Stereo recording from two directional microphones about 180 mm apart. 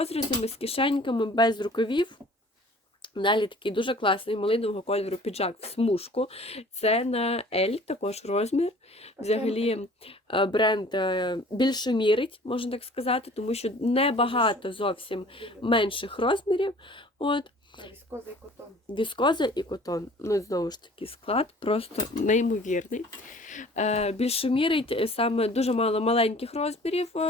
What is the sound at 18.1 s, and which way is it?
Speech, 10° right (ahead or behind).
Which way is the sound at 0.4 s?
35° left (ahead or behind).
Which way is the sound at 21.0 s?
30° left (ahead or behind).